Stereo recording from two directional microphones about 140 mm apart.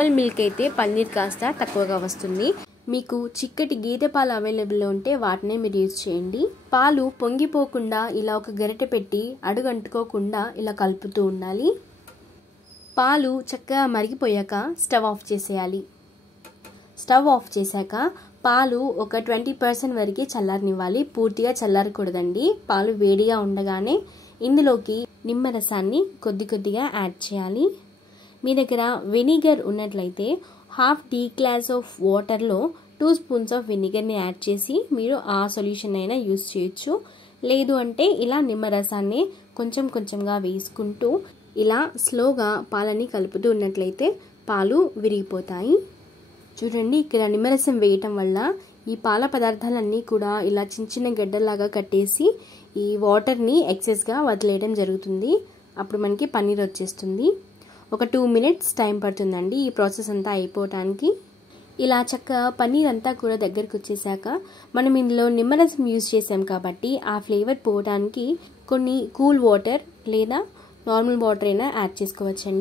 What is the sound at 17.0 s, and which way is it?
Speech, 25° left (ahead or behind).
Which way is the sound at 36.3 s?
40° left (ahead or behind).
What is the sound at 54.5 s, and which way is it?
A woman's voice, 25° left (ahead or behind).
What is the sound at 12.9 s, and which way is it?
Speech, 25° left (ahead or behind).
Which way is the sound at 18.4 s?
25° left (ahead or behind).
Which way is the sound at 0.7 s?
15° left (ahead or behind).